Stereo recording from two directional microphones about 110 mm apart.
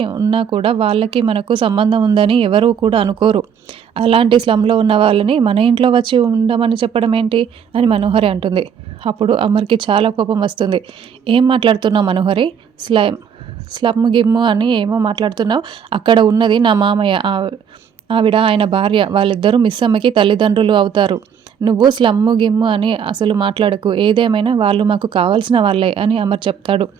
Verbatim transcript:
ఉన్నా కూడా వాళ్ళకి మనకు సంబంధం ఉందని ఎవరు కూడా అనుకోరు. అలాంటి స్లమ్లో ఉన్న వాళ్ళని మన ఇంట్లో వచ్చి ఉండమని చెప్పడం ఏంటి అని మనోహరి అంటుంది. అప్పుడు అమర్కి చాలా కోపం వస్తుంది. ఏం మాట్లాడుతున్నావు మనోహరి? స్లమ్ స్లమ్ గిమ్ము అని ఏమో మాట్లాడుతున్నావు. అక్కడ ఉన్నది నా మామయ్య, ఆవిడ ఆయన భార్య, వాళ్ళిద్దరూ మిస్ అమ్మకి తల్లిదండ్రులు అవుతారు. నువ్వు స్లమ్ము గిమ్ము అని అసలు మాట్లాడకు. ఏదేమైనా వాళ్ళు మాకు కావాల్సిన వాళ్ళే అని అమర్ చెప్తాడు.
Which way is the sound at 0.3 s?
55° right (ahead or behind).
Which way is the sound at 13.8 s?
45° right (ahead or behind).